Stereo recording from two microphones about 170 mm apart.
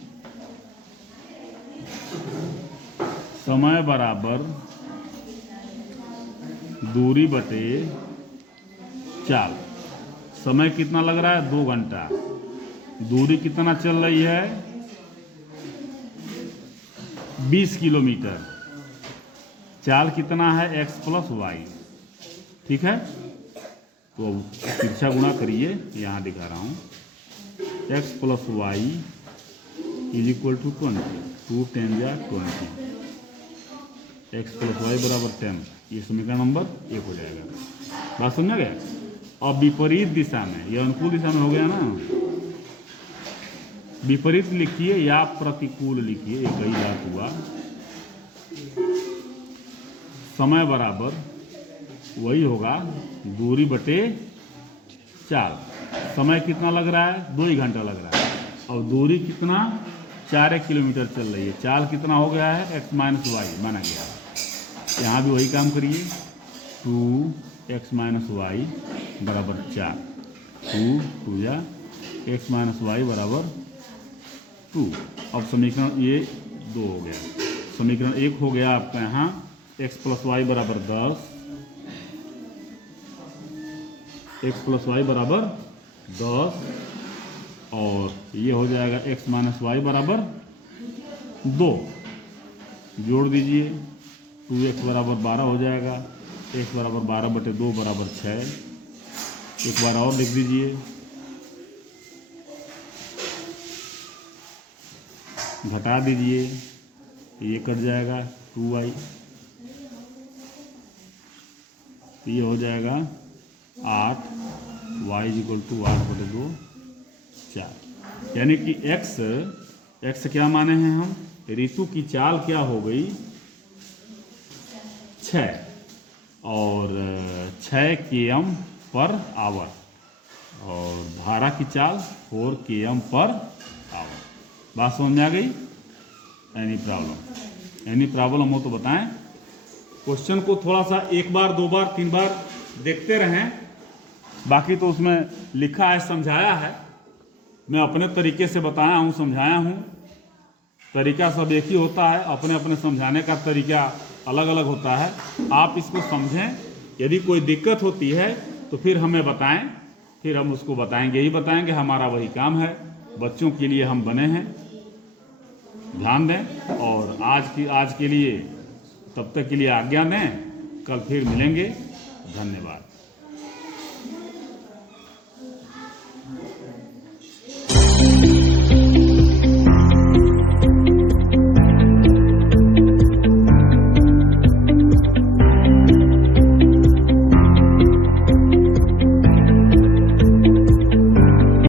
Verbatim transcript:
समय बराबर दूरी बटे चाल। समय कितना लग रहा है? दो घंटा। दूरी कितना चल रही है? बीस किलोमीटर। चाल कितना है? X plus Y. ठीक है, तो तिरछा गुणा करिए, यहाँ दिखा रहा हूँ। X plus Y is equal to twenty. To ten जा ट्वेंटी। एक्स प्लस वाई बराबर टेन। ये समीकरण नंबर एक हो जाएगा। बात समझा गया? अब विपरीत दिशा में, यह अनुकूल दिशा में हो गया ना। विपरीत लिखिए या प्रतिकूल लिखिए, एक ही बात हुआ। समय बराबर वही होगा दूरी बटे चाल। समय कितना लग रहा है? दो ही घंटा लग रहा है। और दूरी कितना? चार किलोमीटर चल रही है। चाल कितना हो गया है? एक्स माइनस वाई माना गया। यहाँ भी वही काम करिए। टू एक्स माइनस वाई बराबर चार। टू टू या एक्स माइनस वाई बराबर टू। अब समीकरण ये दो हो गया। समीकरण एक हो गया आपका यहाँ एक्स प्लस वाई बराबर दस। एक्स प्लस वाई बराबर दस और ये हो जाएगा एक्स माइनस वाई बराबर दो। जोड़ दीजिए, टू एक्स बराबर बारह हो जाएगा। एक्स बराबर बारह बटे दो बराबर छः। एक बार और लिख दीजिए, घटा दीजिए, ये कट जाएगा टू वाई। ये हो जाएगा आठ। वाई इज इक्वल टू आठ बटे दो चार। यानी कि एक्स एक्स क्या माने हैं हम? ऋतु की चाल क्या हो गई? छः और छः के एम पर आवर और धारा की चाल फोर के एम पर आवर। बात समझ में आ गई? Any problem? एनी प्रॉब्लम हो तो बताएं। क्वेश्चन को थोड़ा सा एक बार दो बार तीन बार देखते रहें। बाकी तो उसमें लिखा है, समझाया है। मैं अपने तरीके से बताया हूँ, समझाया हूँ। तरीका सब एक ही होता है, अपने अपने समझाने का तरीका अलग अलग होता है। आप इसको समझें। यदि कोई दिक्कत होती है तो फिर हमें बताएं, फिर हम उसको बताएंगे ही बताएंगे। हमारा वही काम है, बच्चों के लिए हम बने हैं। ध्यान दें और आज की आज के लिए तब तक के लिए आज्ञा दें। कल फिर मिलेंगे। धन्यवाद।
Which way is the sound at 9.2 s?
60° left (ahead or behind).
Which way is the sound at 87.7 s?
60° left (ahead or behind).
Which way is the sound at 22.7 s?
60° left (ahead or behind).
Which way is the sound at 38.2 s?
55° left (ahead or behind).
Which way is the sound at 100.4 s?
55° left (ahead or behind).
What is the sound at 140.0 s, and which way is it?
A man's voice, 55° left (ahead or behind).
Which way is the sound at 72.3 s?
55° left (ahead or behind).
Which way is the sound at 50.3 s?
60° left (ahead or behind).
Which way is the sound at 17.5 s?
60° left (ahead or behind).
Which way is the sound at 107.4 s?
55° left (ahead or behind).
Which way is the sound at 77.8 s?
55° left (ahead or behind).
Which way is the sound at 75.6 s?
55° left (ahead or behind).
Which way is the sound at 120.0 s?
55° left (ahead or behind).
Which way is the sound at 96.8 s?
55° left (ahead or behind).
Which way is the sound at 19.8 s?
55° left (ahead or behind).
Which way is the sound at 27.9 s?
55° left (ahead or behind).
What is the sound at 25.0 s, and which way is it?
A man's voice, 60° left (ahead or behind).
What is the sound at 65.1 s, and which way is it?
Speech, 55° left (ahead or behind).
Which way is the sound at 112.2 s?
55° left (ahead or behind).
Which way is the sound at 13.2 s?
60° left (ahead or behind).